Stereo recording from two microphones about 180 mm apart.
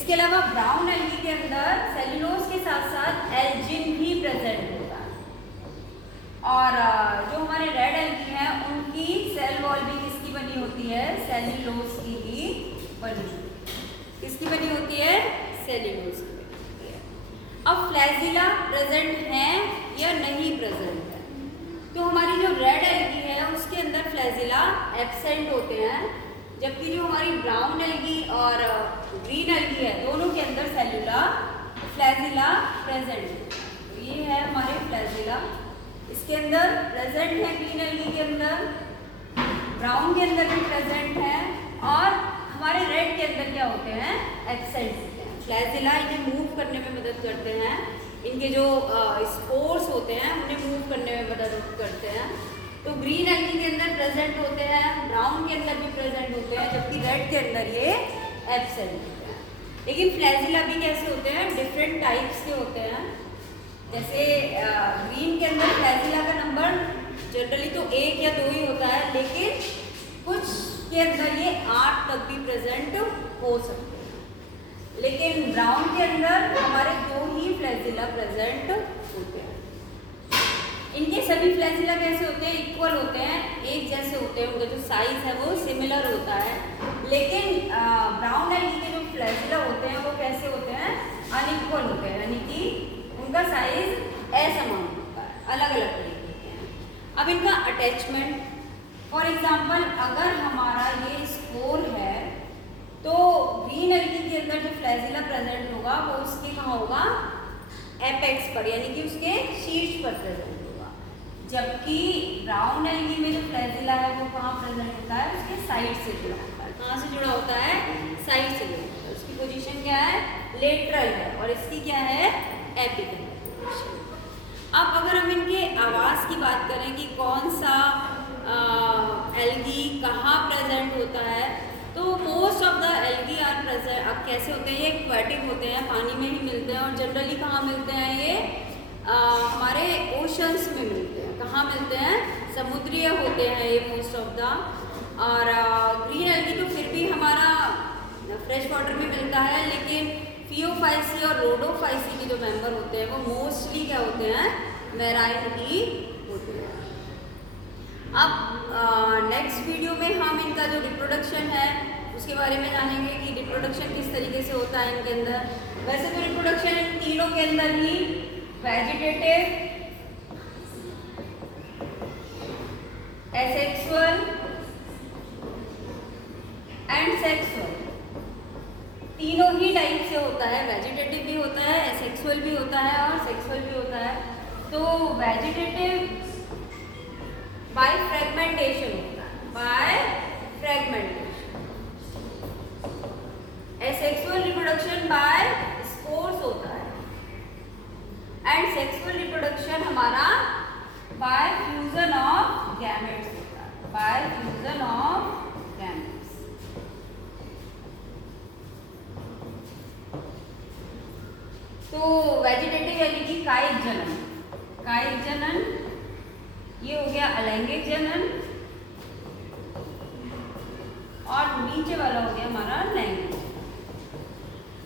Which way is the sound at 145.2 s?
20° left (ahead or behind).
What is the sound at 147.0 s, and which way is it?
A woman's voice, 30° left (ahead or behind).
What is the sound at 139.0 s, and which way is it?
A woman's voice, 25° left (ahead or behind).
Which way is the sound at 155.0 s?
25° left (ahead or behind).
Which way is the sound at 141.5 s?
25° left (ahead or behind).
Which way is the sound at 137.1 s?
25° left (ahead or behind).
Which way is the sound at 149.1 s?
30° left (ahead or behind).